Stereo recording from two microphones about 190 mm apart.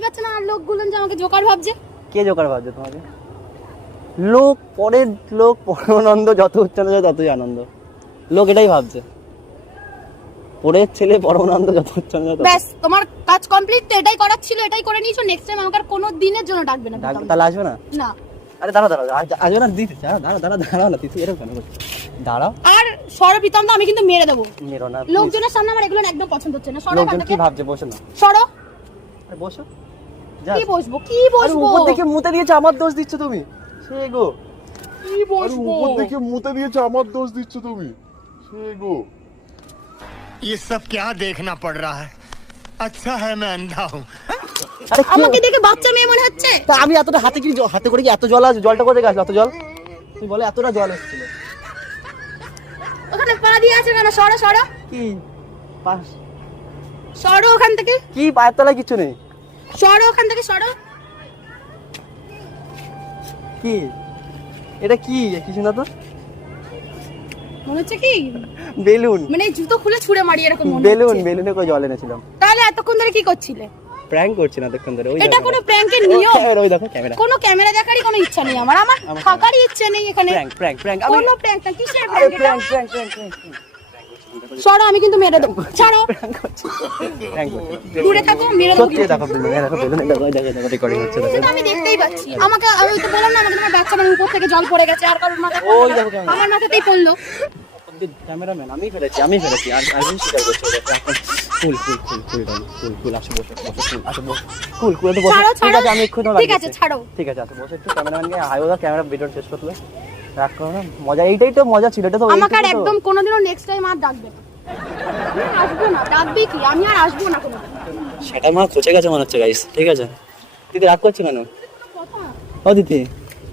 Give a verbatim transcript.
আচ্ছা না আর লোকগুলো যে আমাকে জোকার ভাবছে। কে জোকার ভাবছে তোমাকে? লোক পরের লোক পরমানন্দ, যত উচ্চারণ যায় ততই আনন্দ। লোক এটাই ভাবছে, পরের ছেলে পরমানন্দ, যত উচ্চারণ যায়। ব্যাস তোমার কাজ কমপ্লিট, তো এটাই করার ছিল, এটাই করে নিয়েছো। নেক্সট টাইম আমাকে আর কোনো দিনের জন্য ডাকবে না। তাহলে আসবে না? না। আরে দাঁড়া দাঁড়া আসবে না দিদি, দাঁড়া দাঁড়া দাঁড়া না তুই এরকম কেন করছিস? দাঁড়া। আর সরবিতম তো আমি কিন্তু মেরে দেবো। মেরো না, লোকজনের সামনে আমার এগুলো একদম পছন্দ হচ্ছে না। সরো। লোকজন কি ভাবছে? বসো না। সরো। আরে বসো। কি বসবো? কি বসবো? উপর থেকে মুতে দিয়েছে, আমার দোষ দিচ্ছ তুমি। সে গো কি বসবো? উপর থেকে মুতে দিয়েছে, আমার দোষ দিচ্ছ তুমি। সে গো ये सब क्या देखना पड़ रहा है? अच्छा है मैं अंधा हूं। আরে আমাকে দেখে বাচ্চা মেয়ে মনে হচ্ছে। তা আমি এতটা হাতে কি হাতে করে কি এত জল আছে? জলটা কোথা থেকে আসলো এত জল? তুই বলে এতটা জল এসেছিল। ওখানে পা দিয়ে আছে কেন? সরো সরো। কি পাস? সরো ওখান থেকে। কি পায়ের তলায় কিছু নেই। সরো ওখান থেকে, সরো। কি এটা? কি কিছু না তো মনে হচ্ছে। কি বেলুন? মানে জুতো খুলে ছুঁড়ে মারি এরকম মনে হচ্ছে। বেলুন, বেলুনে কই জল এনেছিলাম। তাহলে এতক্ষণ ধরে কি করছিলে? প্র্যাঙ্ক করছি না এতক্ষণ ধরে। ওই এটা কোনো প্র্যাঙ্কের নিয়ম? ওই দেখো ক্যামেরা। কোনো ক্যামেরা দেখারই কোনো ইচ্ছা নেই আমার। আমার থাকারই ইচ্ছা নেই এখানে। Prank prank prank. আমি কোনো প্র্যাঙ্ক না। কিসের প্র্যাঙ্ক? Prank prank prank. সরো, আমি কিন্তু মেরে দেব। ছাড়ো। প্র্যাঙ্ক করছি। প্র্যাঙ্ক করছি। দূরে থাকো, মেরে দেব। সত্যি দেখো বেলুন, দেখো বেলুন, দেখো দেখো দেখো রেকর্ডিং হচ্ছে। সেটা আমি দেখতেই পাচ্ছি। আমাকে আমি তো বললাম না আমাকে তোমার বাচ্চা মানে উপর থেকে জল পড়ে গেছে। আর কারোর মাথায় ওই দেখো ক্যামেরা। আমার মাথাতেই পড়লো। ক্যামেরাম্যান আমি ফেলেছি, আমি ফেলেছি। আর আমি স্বীকার করছি। কুল কুল কুল কুল কুল কুল আসো বসো বসো আসো বসো কুল কুল তো বসো। ঠিক আছে আমি এক্ষুনি লাগছি। ঠিক আছে ছাড়ো। ঠিক আছে আসো বসো। একটু ক্যামেরাম্যানকে হাইওদা ক্যামেরা ভিডিও শেষ করলে রাখ করো না। মজা এইটাই তো মজা ছিল। এটা তো আমাকে আর একদম কোনোদিনও নেক্সট টাইম আর ডাকবে না। আসবো না। ডাকবি কি? আমি আর আসবো না কোনোদিন। সেটা মা খোঁচে গেছে মনে হচ্ছে গাইস। ঠিক আছে দিদি রাগ করছি কেন? ও দিদি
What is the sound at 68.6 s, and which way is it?
Speech, centre (ahead or behind).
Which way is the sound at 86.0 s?
Centre (ahead or behind).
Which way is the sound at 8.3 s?
25° left (ahead or behind).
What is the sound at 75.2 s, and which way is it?
Speech, 25° left (ahead or behind).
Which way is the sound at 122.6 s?
35° right (ahead or behind).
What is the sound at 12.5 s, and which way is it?
A woman's voice, 15° left (ahead or behind).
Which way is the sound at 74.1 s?
45° left (ahead or behind).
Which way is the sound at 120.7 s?
40° right (ahead or behind).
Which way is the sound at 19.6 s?
55° left (ahead or behind).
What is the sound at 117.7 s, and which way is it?
Chatter, centre (ahead or behind).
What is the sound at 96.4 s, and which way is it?
Speech, 50° left (ahead or behind).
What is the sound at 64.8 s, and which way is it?
Speech, 5° right (ahead or behind).